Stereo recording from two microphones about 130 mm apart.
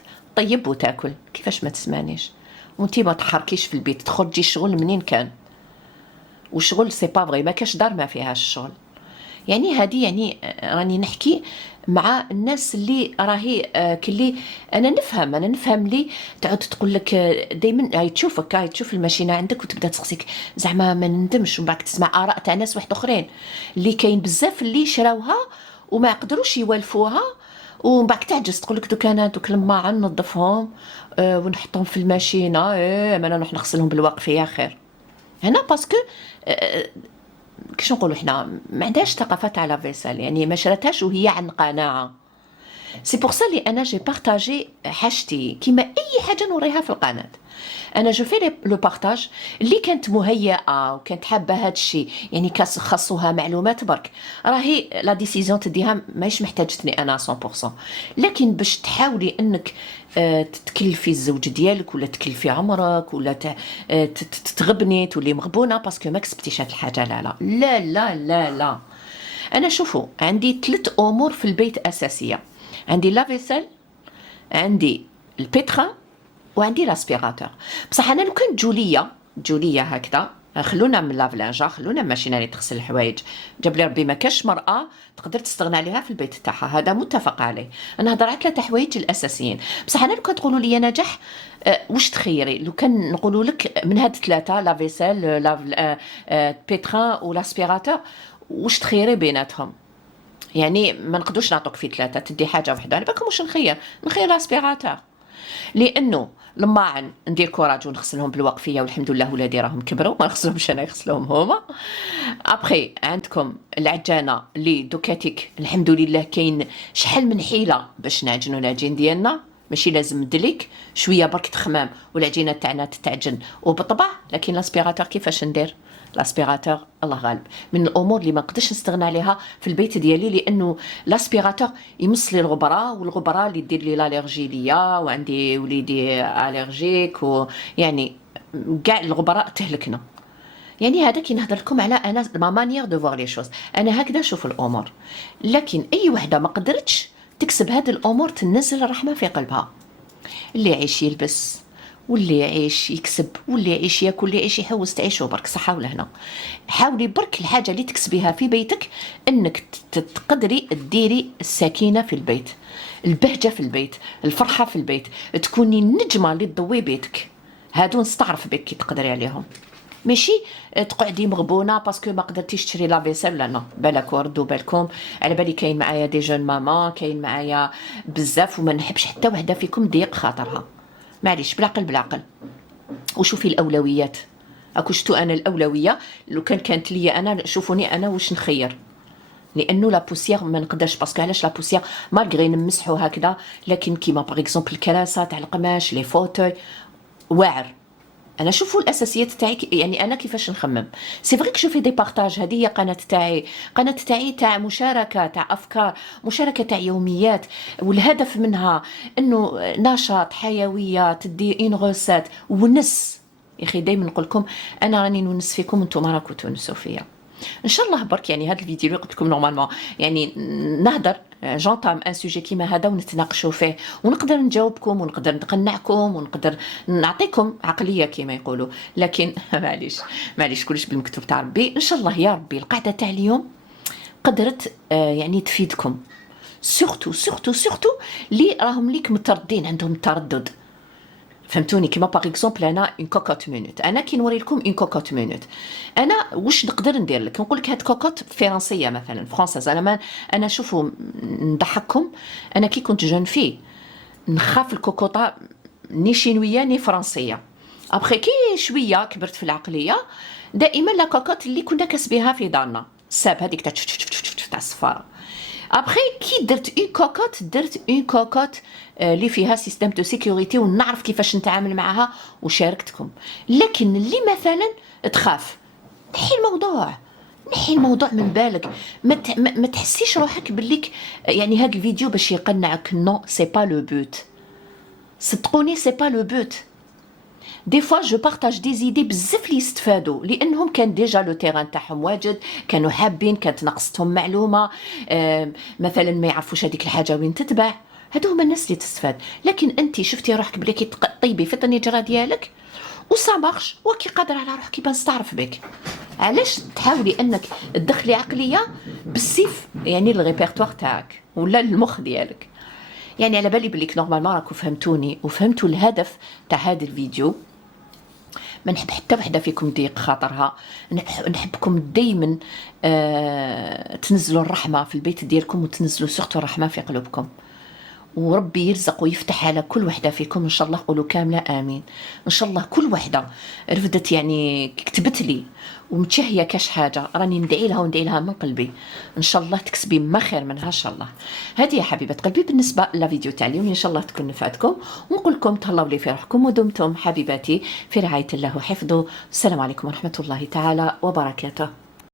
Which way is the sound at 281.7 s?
35° left (ahead or behind).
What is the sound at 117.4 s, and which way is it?
Speech, 35° left (ahead or behind).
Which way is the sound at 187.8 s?
35° left (ahead or behind).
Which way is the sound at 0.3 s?
35° left (ahead or behind).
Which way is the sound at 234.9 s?
35° left (ahead or behind).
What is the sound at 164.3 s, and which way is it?
Speech, 35° left (ahead or behind).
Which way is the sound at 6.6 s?
30° left (ahead or behind).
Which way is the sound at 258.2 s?
35° left (ahead or behind).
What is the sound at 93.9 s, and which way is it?
Speech, 35° left (ahead or behind).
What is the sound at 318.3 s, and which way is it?
Speech, 35° left (ahead or behind).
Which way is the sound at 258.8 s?
35° left (ahead or behind).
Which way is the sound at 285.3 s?
35° left (ahead or behind).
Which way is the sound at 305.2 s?
35° left (ahead or behind).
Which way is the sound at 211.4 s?
35° left (ahead or behind).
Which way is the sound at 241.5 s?
35° left (ahead or behind).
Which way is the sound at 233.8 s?
35° left (ahead or behind).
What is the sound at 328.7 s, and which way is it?
Speech, 35° left (ahead or behind).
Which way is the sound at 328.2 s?
35° left (ahead or behind).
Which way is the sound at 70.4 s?
35° left (ahead or behind).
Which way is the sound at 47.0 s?
35° left (ahead or behind).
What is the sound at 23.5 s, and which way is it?
Speech, 35° left (ahead or behind).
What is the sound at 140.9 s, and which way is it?
Speech, 35° left (ahead or behind).